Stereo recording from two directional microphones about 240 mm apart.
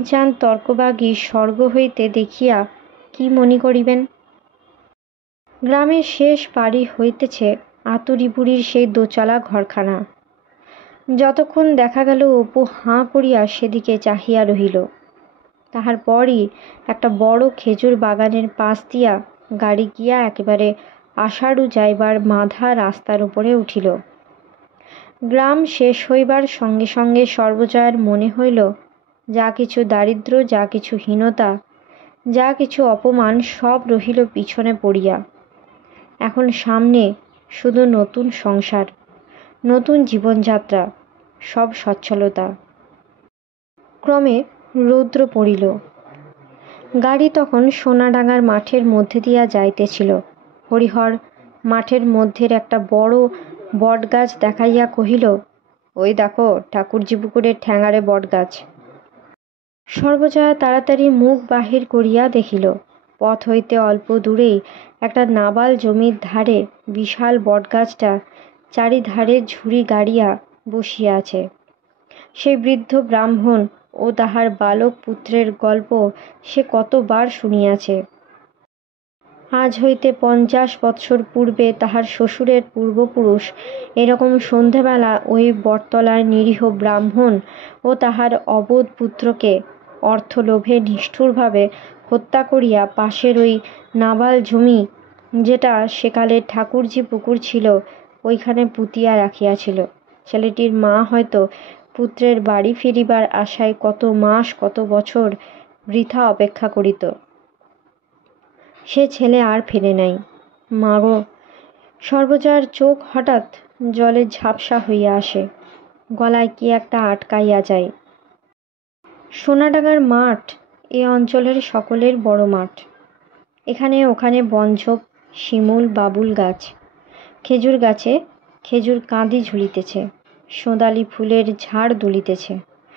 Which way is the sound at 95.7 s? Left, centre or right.
Right.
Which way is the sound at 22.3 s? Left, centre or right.
Right.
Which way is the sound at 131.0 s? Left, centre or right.
Right.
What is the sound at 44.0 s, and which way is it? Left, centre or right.
Speech, right.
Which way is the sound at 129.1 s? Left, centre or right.
Right.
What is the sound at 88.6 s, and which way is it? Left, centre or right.
Speech, right.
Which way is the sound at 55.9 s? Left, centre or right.
Right.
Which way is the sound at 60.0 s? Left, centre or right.
Right.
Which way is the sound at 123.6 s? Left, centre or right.
Right.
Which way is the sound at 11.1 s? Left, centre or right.
Right.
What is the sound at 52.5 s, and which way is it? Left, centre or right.
A woman's voice, right.